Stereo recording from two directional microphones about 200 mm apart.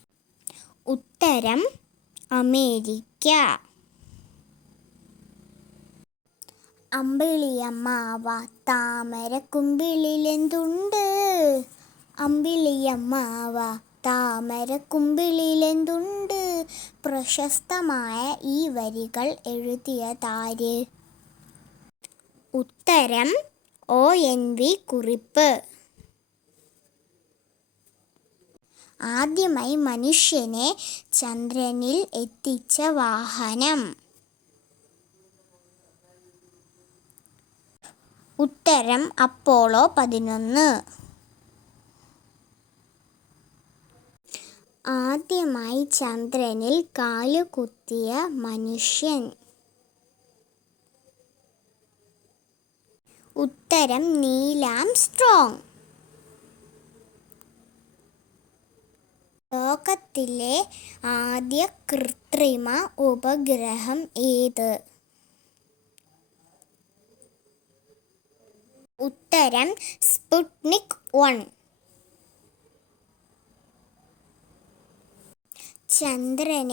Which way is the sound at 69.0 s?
40° left (ahead or behind).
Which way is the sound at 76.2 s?
25° left (ahead or behind).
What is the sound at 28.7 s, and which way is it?
A woman's voice, 20° left (ahead or behind).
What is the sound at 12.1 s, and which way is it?
Child singing, 25° left (ahead or behind).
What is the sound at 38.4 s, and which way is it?
A woman's voice, 25° left (ahead or behind).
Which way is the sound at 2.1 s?
35° left (ahead or behind).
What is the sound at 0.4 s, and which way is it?
Whispering, 30° left (ahead or behind).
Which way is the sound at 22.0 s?
30° left (ahead or behind).